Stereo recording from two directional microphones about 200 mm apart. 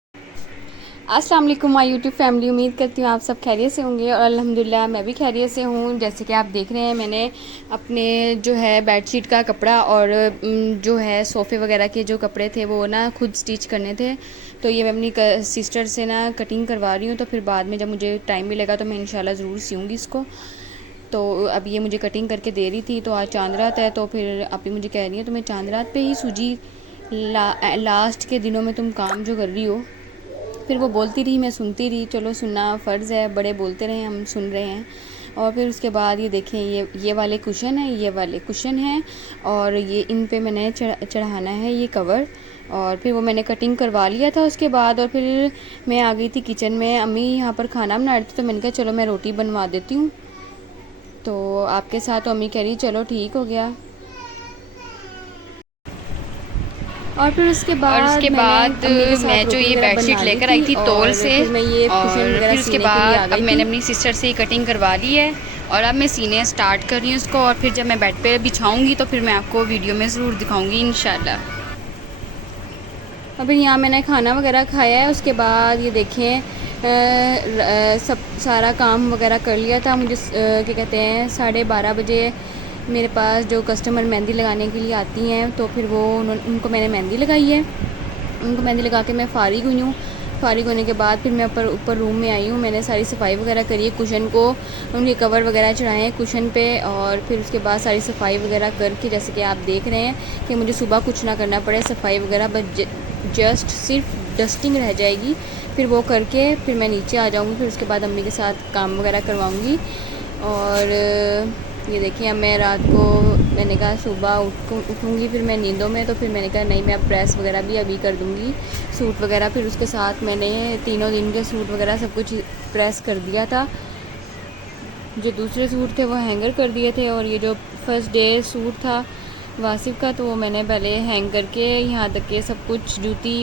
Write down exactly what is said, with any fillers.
अस्सलाम वालेकुम my YouTube family. उम्मीद करती हूँ आप सब खैरियत से होंगे और अल्हम्दुलिल्लाह मैं भी खैरियत से हूँ। जैसे कि आप देख रहे हैं, मैंने अपने जो है बेडशीट का कपड़ा और जो है सोफ़े वगैरह के जो कपड़े थे वो ना खुद स्टिच करने थे, तो ये मैं अपनी सिस्टर से ना कटिंग करवा रही हूँ। तो फिर बाद में जब मुझे टाइम मिलेगा तो मैं इंशाल्लाह ज़रूर सीऊँगी इसको। तो अब ये मुझे कटिंग करके दे रही थी। तो आज चांद रात है, तो फिर आप ही मुझे कह रही है तो मैं चांद रात पे ही सूजी ला, लास्ट के दिनों में तुम काम जो कर रही हो। फिर वो बोलती रही, मैं सुनती रही। चलो सुनना फ़र्ज़ है, बड़े बोलते रहे, हम सुन रहे हैं। और फिर उसके बाद ये देखें, ये ये वाले कुशन हैं, ये वाले कुशन हैं और ये इन पे मैंने चढ़ा चढ़ाना है ये कवर। और फिर वो मैंने कटिंग करवा लिया था उसके बाद। और फिर मैं आ गई थी किचन में। अम्मी यहाँ पर खाना बना रही थी, तो मैंने कहा चलो मैं रोटी बनवा देती हूँ तो आपके साथ। तो अम्मी कह रही चलो ठीक हो गया। और फिर उसके बाद और उसके बाद मैं जो ये बेडशीट लेकर आई थी तोल से, ये और फिर उसके बाद अब मैंने अपनी सिस्टर से ही कटिंग करवा ली है और अब मैं सीने स्टार्ट कर रही हूँ उसको। और फिर जब मैं बेड पे बिछाऊंगी तो फिर मैं आपको वीडियो में ज़रूर दिखाऊंगी इंशाल्लाह। अभी यहाँ मैंने खाना वगैरह खाया है, उसके बाद ये देखें आ, सब सारा काम वगैरह कर लिया था। मुझे क्या कहते हैं साढ़े बारह बजे मेरे पास जो कस्टमर मेहंदी लगाने के लिए आती हैं, तो फिर वो उनको मैंने मेहंदी लगाई है। उनको मेहंदी लगा के मैं फ़ारिग हुई हूँ। फ़ारिग होने के बाद फिर मैं ऊपर ऊपर रूम में आई हूँ। मैंने सारी सफाई वगैरह करी है, कुशन को उनके कवर वगैरह चढ़ाए हैं कुशन पे। और फिर उसके बाद सारी सफाई वगैरह करके, जैसे कि आप देख रहे हैं कि मुझे सुबह कुछ ना करना पड़े, सफाई वगैरह बस जस्ट सिर्फ डस्टिंग रह जाएगी। फिर वो करके फिर मैं नीचे आ जाऊँगी। फिर उसके बाद अम्मी के साथ काम वगैरह करवाऊँगी। और ये देखिए, अब मैं रात को मैंने कहा सुबह उठ उठूँगी फिर मैं नींदों में, तो फिर मैंने कहा नहीं मैं अब प्रेस वगैरह भी अभी कर दूँगी सूट वगैरह। फिर उसके साथ मैंने तीनों दिन के सूट वगैरह सब कुछ प्रेस कर दिया था। जो दूसरे सूट थे वो हैंगर कर दिए थे, और ये जो फर्स्ट डे सूट था वासिफ का तो वो मैंने पहले हैंग करके यहाँ तक के सब कुछ जूती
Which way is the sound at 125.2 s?
20° right (ahead or behind).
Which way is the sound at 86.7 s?
25° right (ahead or behind).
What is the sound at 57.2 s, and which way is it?
A woman's voice, 25° right (ahead or behind).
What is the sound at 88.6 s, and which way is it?
A woman's voice, 25° right (ahead or behind).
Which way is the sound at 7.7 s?
40° right (ahead or behind).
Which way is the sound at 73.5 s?
25° right (ahead or behind).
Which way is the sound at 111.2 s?
25° right (ahead or behind).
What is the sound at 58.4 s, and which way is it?
Music, 5° right (ahead or behind).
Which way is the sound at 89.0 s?
25° right (ahead or behind).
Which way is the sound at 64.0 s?
5° right (ahead or behind).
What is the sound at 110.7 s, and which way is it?
Speech, 20° right (ahead or behind).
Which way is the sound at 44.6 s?
30° right (ahead or behind).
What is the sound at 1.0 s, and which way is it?
A woman's voice, 25° right (ahead or behind).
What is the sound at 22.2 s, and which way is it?
A woman's voice, 35° right (ahead or behind).